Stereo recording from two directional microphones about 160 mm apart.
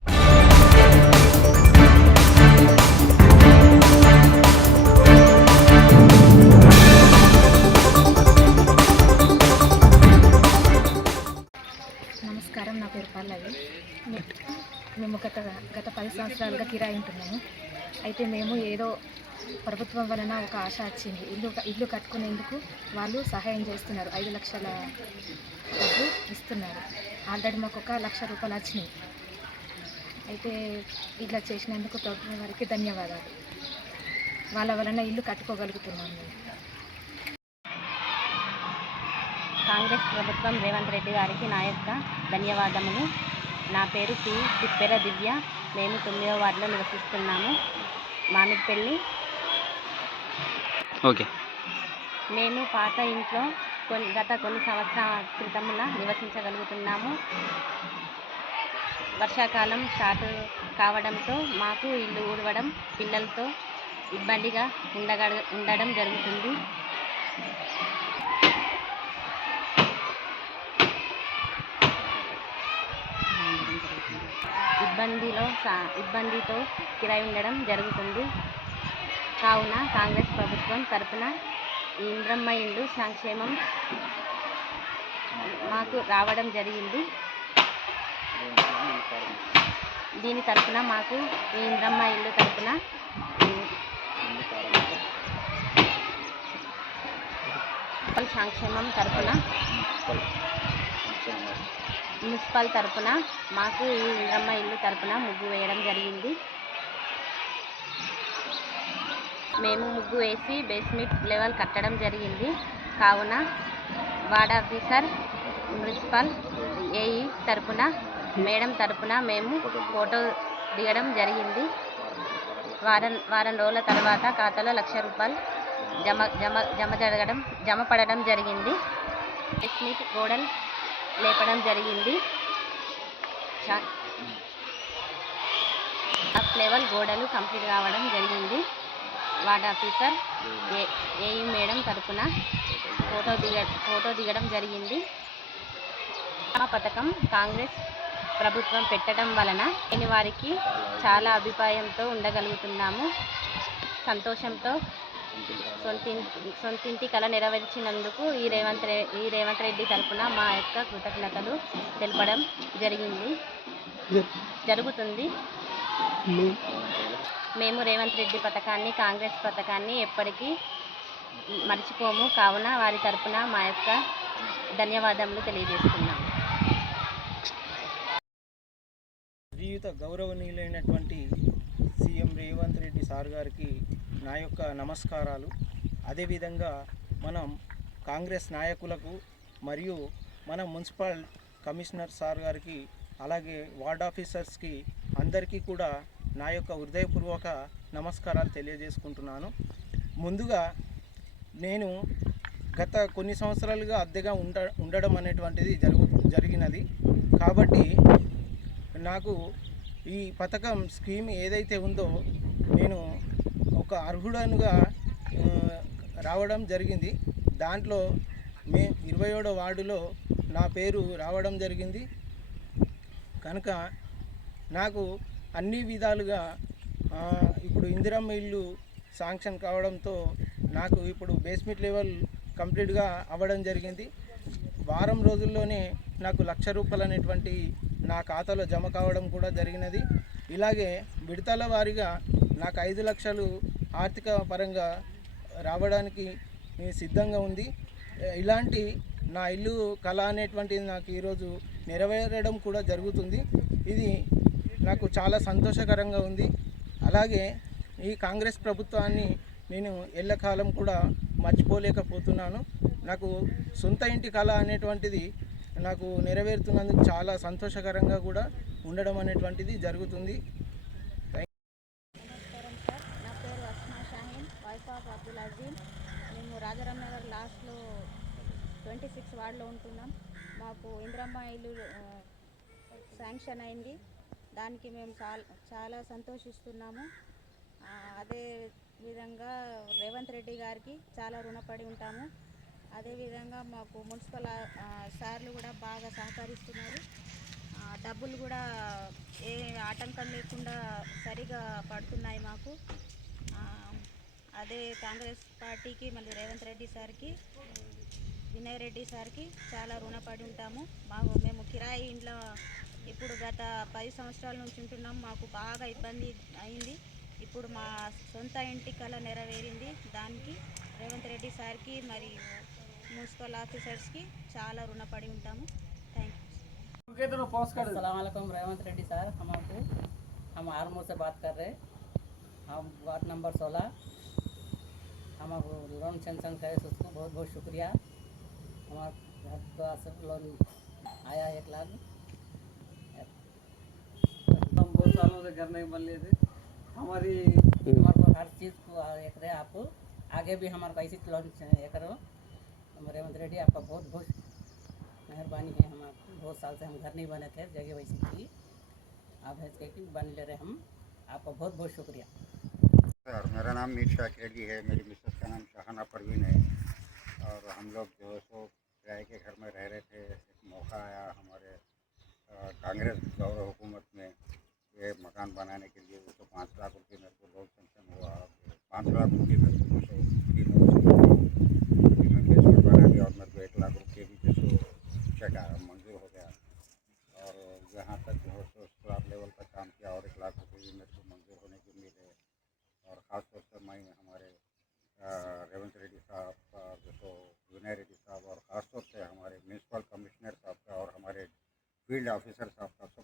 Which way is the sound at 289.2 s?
15° left (ahead or behind).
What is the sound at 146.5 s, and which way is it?
Speech, 10° right (ahead or behind).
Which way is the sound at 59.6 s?
20° right (ahead or behind).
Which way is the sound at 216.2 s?
20° left (ahead or behind).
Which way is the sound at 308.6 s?
15° left (ahead or behind).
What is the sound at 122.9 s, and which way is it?
Speech, 5° left (ahead or behind).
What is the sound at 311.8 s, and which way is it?
Speech, 10° left (ahead or behind).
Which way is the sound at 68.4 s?
40° right (ahead or behind).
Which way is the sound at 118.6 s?
5° left (ahead or behind).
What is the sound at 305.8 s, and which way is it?
Speech, 15° left (ahead or behind).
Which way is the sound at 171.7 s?
15° right (ahead or behind).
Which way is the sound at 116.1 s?
5° left (ahead or behind).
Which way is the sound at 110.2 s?
5° left (ahead or behind).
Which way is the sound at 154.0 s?
10° right (ahead or behind).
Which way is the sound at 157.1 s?
15° right (ahead or behind).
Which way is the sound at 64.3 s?
25° right (ahead or behind).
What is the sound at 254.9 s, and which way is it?
Speech, 15° left (ahead or behind).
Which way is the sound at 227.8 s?
20° left (ahead or behind).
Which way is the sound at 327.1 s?
15° left (ahead or behind).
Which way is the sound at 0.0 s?
Centre (ahead or behind).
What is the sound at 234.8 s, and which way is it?
Speech, 20° left (ahead or behind).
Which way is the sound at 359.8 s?
30° left (ahead or behind).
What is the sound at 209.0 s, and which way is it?
Speech, 15° left (ahead or behind).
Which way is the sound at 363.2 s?
5° left (ahead or behind).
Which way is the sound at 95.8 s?
40° right (ahead or behind).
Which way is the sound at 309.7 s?
10° left (ahead or behind).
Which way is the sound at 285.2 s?
25° left (ahead or behind).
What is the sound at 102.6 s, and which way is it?
Speech, 20° right (ahead or behind).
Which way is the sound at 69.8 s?
35° right (ahead or behind).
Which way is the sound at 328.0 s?
35° left (ahead or behind).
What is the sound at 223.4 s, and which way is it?
Speech, 20° left (ahead or behind).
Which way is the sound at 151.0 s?
15° right (ahead or behind).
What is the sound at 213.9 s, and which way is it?
Speech, 20° left (ahead or behind).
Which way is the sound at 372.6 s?
10° left (ahead or behind).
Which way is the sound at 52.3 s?
15° right (ahead or behind).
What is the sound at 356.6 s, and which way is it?
Speech, 35° left (ahead or behind).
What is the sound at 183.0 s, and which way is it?
Speech, 20° left (ahead or behind).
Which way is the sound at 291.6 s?
25° left (ahead or behind).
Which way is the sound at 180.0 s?
15° left (ahead or behind).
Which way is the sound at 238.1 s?
20° left (ahead or behind).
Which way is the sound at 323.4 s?
10° left (ahead or behind).